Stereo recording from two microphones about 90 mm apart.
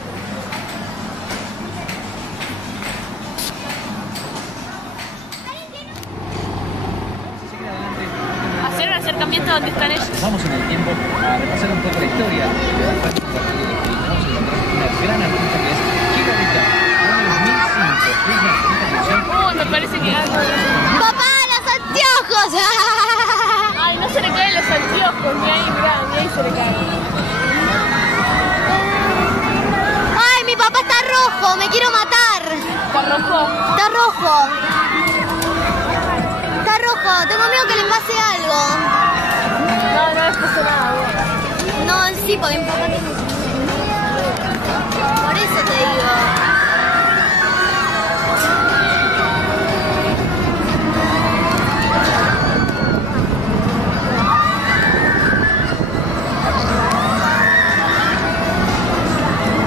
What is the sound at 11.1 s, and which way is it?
Speech, 25° right (ahead or behind).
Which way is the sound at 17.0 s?
25° right (ahead or behind).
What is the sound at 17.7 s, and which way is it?
Speech, 15° right (ahead or behind).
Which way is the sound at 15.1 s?
Centre (ahead or behind).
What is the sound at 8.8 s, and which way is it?
Speech, 15° left (ahead or behind).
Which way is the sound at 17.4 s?
5° right (ahead or behind).